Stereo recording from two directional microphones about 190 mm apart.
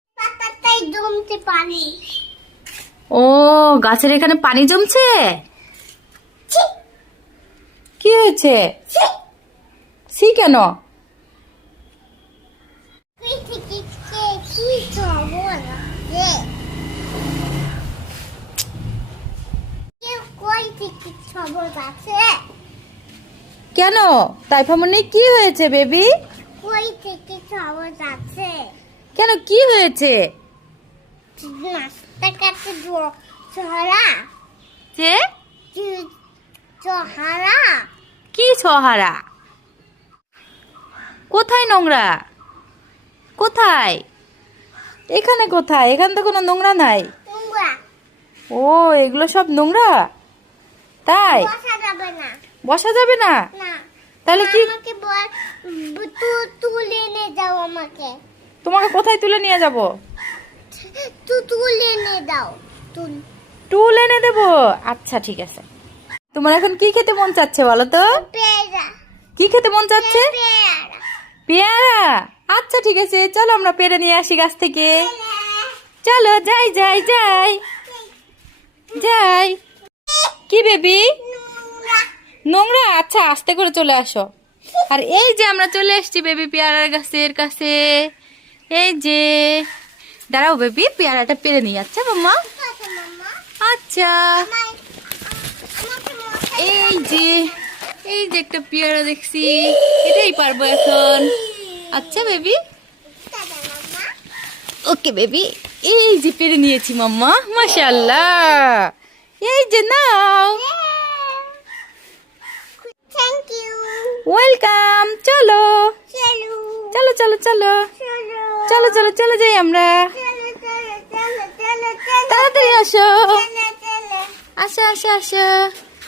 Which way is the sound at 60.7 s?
20° left (ahead or behind).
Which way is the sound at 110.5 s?
25° left (ahead or behind).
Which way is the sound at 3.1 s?
20° left (ahead or behind).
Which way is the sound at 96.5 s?
20° right (ahead or behind).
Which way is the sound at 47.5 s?
10° left (ahead or behind).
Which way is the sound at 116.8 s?
10° left (ahead or behind).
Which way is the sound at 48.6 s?
15° left (ahead or behind).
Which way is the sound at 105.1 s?
25° right (ahead or behind).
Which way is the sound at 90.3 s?
10° right (ahead or behind).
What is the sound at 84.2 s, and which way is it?
A child's voice, 25° left (ahead or behind).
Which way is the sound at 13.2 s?
20° left (ahead or behind).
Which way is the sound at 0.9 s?
10° left (ahead or behind).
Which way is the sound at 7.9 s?
10° left (ahead or behind).